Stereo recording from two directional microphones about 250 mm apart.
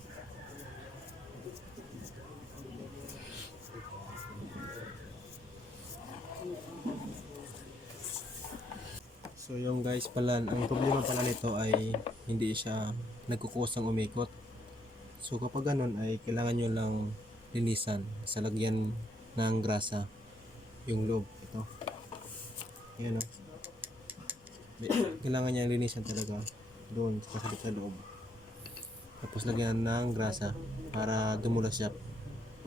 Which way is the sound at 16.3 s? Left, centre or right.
Centre.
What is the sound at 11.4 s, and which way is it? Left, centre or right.
Speech, centre.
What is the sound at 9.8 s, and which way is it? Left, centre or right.
Speech, right.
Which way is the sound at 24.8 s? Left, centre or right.
Centre.